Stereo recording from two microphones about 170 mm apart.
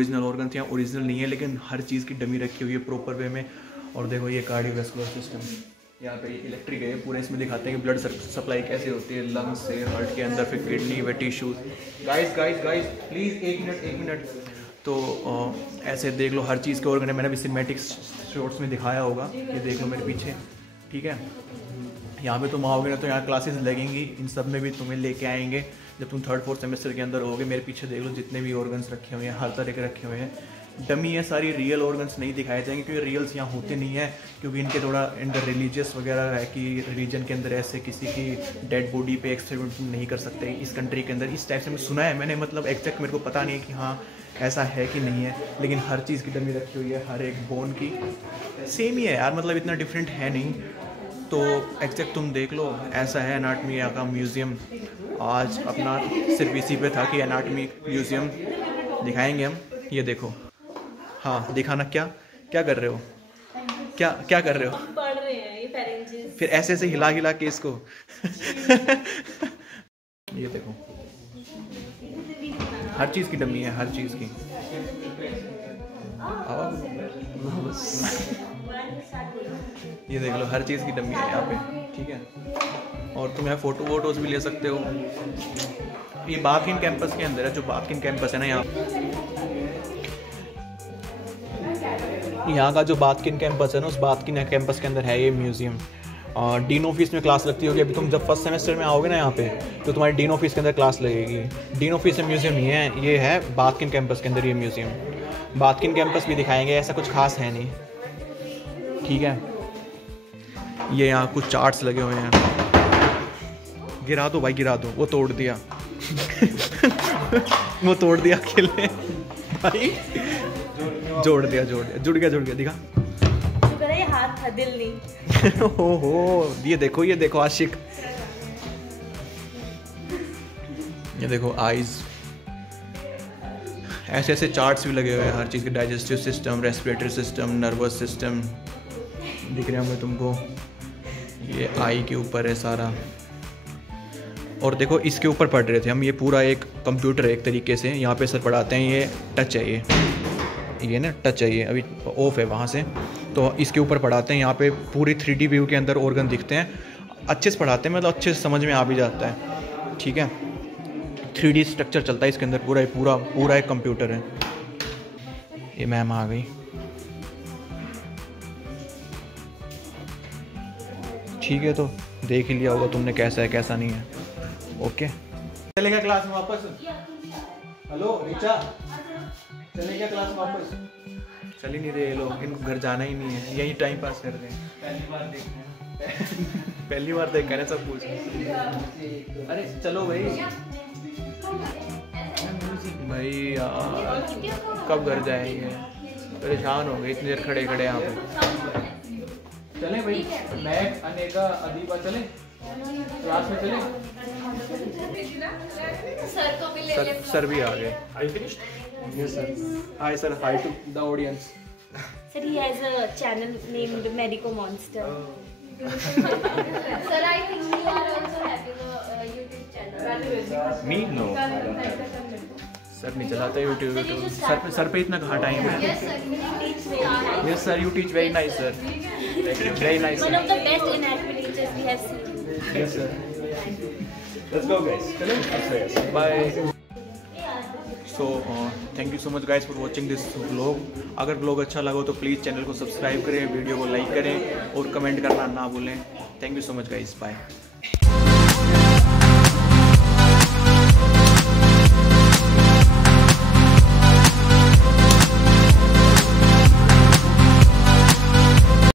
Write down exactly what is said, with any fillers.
Original organ थे, यहाँ original नहीं है लेकिन हर चीज़ की डमी रखी हुई है प्रॉपर वे में। और देखो ये कार्डियोवैस्कुलर सिस्टम, यहाँ पे इलेक्ट्रिक है पूरे, इसमें दिखाते हैं कि ब्लड सप्लाई कैसे होती है लंग्स से हार्ट के अंदर, फिर किडनी व tissues. Guys guys guys please एक मिनट एक मिनट तो आ, ऐसे देख लो हर चीज़ के ऑर्गन है। मैंने भी सिनेमैटिक्स शॉर्ट्स में दिखाया होगा, ये देख लो मेरे पीछे, ठीक है। यहाँ पे तुम आओगे ना तो यहाँ क्लासेस लगेंगी, इन सब में भी तुम्हें लेके आएंगे जब तुम थर्ड फोर्थ सेमेस्टर के अंदर होगे। मेरे पीछे देख लो जितने भी ऑर्गन्स रखे हुए हैं, हर तरह के रखे हुए हैं। डमी है सारी, रियल ऑर्गन्स नहीं दिखाए जाएंगे क्योंकि रियल्स यहाँ होते नहीं है, क्योंकि इनके थोड़ा इंटर रिलीजियस वगैरह है कि रिलीजन के अंदर ऐसे किसी की डेड बॉडी पे एक्सपेरिमेंट नहीं कर सकते इस कंट्री के अंदर। इस टाइप से मैं सुना है मैंने, मतलब एग्जैक्ट मेरे को पता नहीं है कि हाँ ऐसा है कि नहीं है, लेकिन हर चीज़ की डमी रखी हुई है, हर एक बोन की सेम ही है यार, मतलब इतना डिफरेंट है नहीं। तो एग्जैक्ट तुम देख लो, ऐसा है एनाटमी का म्यूज़ियम। आज अपना सिर्फ इसी पे था कि एनाटमी म्यूज़ियम दिखाएंगे हम। ये देखो, हाँ दिखाना, क्या क्या कर रहे हो, क्या क्या कर रहे हो? पढ़ रहे हैं ये पैरेंजेस। फिर ऐसे ऐसे हिला हिला के इसको ये देखो हर चीज़ की डमी है, हर चीज़ की। ये देख लो हर चीज़ की डमी है यहाँ पे, ठीक है। और तुम यहाँ फ़ोटो वोटोज़ भी ले सकते हो। ये बाकिन कैंपस के अंदर है, जो बाकिन कैंपस है ना, यहाँ यहाँ का जो बाकिन कैंपस है ना, उस बाकिन कैंपस के अंदर है ये म्यूज़ियम। और डीन ऑफिस में क्लास लगती होगी। अभी तुम जब फर्स्ट सेमेस्टर में आओगे ना यहाँ पे, तो तुम्हारी डीन ऑफिस के अंदर क्लास लगेगी। डीन ऑफिस में म्यूज़ियम नहीं है, ये है बाकिन कैंपस के अंदर ये म्यूज़ियम। बाकिन कैंपस भी दिखाएंगे, ऐसा कुछ खास है नहीं, ठीक है। ये यहाँ कुछ चार्ट्स लगे हुए हैं, गिरा दो भाई गिरा दो, वो तोड़ दिया वो तोड़ दिया अकेले भाई, जोड़ दिया जोड़ दिया जुड़ गया जुड़ गया दिखा, ये हाथ था दिल नहीं हो हो। ये देखो ये देखो आशिक, ये देखो आईज, ऐसे ऐसे चार्ट्स भी लगे हुए हैं हर चीज़ के, digestive system, respiratory system, nervous system दिख रहे होंगे तुमको। ये आई के ऊपर है सारा। और देखो इसके ऊपर पढ़ रहे थे हम, ये पूरा एक कंप्यूटर है एक तरीके से, यहाँ पे सर पढ़ाते हैं। ये टच है, ये ये ना टच है, ये अभी ऑफ है वहाँ से, तो इसके ऊपर पढ़ाते हैं। यहाँ पे पूरी थ्री डी व्यू के अंदर ऑर्गन दिखते हैं, अच्छे से पढ़ाते हैं, मतलब अच्छे से समझ में आ भी जाता है, ठीक है। थ्री डी स्ट्रक्चर चलता है इसके अंदर, पूरा पूरा पूरा एक कंप्यूटर है। ये मैम आ गई, ठीक है। तो देख ही लिया होगा तुमने कैसा है कैसा नहीं है, ओके। चलेगा क्लास में वापस? हेलो रीचा, चलेगा क्लास में वापस? चल ही नहीं रहे ये लोग, इनको घर जाना ही नहीं है, यही टाइम पास कर रहे हैं। पहली बार देख रहे हैं पहली बार देख रहे हैं सब कुछ। अरे चलो भाई भाई यार कब घर जाएंगे, परेशान हो गए इतनी देर खड़े खड़े यहाँ पे। चले भाई, मैं अनेका अदीबा चले क्लास में, चले सर को भी ले ले। सर भी आ गए। Are you finished? Yes sir. Hi sir. Hi to the audience. Sir, he has a channel named Medico Monster. Sir, I think you are also having a uh, YouTube channel. Me no. Sir नहीं चलाता YouTube. Sir पे sir पे इतना कहाँ time है? Yes sir, you teach very nice sir. Very nice. One of the best anatomy teachers we have seen. Yes sir. Let's go guys. Chalo. Bye. So uh, thank you so much guys for watching this vlog. अगर vlog अच्छा लगा तो please channel को subscribe करें, video को like करें और comment करना ना भूलें। Thank you so much guys, bye.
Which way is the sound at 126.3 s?
Centre (ahead or behind).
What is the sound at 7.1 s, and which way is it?
A man's voice, 20° right (ahead or behind).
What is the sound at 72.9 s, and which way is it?
A man's voice, 10° right (ahead or behind).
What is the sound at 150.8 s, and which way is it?
A man's voice, centre (ahead or behind).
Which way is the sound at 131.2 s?
5° right (ahead or behind).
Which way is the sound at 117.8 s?
Centre (ahead or behind).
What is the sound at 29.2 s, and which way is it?
A man's voice, 15° right (ahead or behind).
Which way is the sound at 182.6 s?
10° right (ahead or behind).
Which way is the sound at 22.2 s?
10° right (ahead or behind).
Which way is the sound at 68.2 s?
Centre (ahead or behind).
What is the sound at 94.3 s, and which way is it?
A man's voice, centre (ahead or behind).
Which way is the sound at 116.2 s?
Centre (ahead or behind).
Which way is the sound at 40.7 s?
10° right (ahead or behind).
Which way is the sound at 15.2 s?
5° right (ahead or behind).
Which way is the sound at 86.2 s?
5° right (ahead or behind).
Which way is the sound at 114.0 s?
10° left (ahead or behind).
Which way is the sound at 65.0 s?
Centre (ahead or behind).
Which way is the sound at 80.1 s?
5° right (ahead or behind).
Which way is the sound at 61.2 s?
Centre (ahead or behind).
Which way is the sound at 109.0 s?
10° right (ahead or behind).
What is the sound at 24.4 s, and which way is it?
A man's voice, 15° right (ahead or behind).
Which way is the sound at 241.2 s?
5° right (ahead or behind).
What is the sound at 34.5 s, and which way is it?
A man's voice, 10° right (ahead or behind).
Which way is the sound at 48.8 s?
5° right (ahead or behind).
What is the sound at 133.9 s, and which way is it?
Speech, 5° right (ahead or behind).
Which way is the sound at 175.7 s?
15° right (ahead or behind).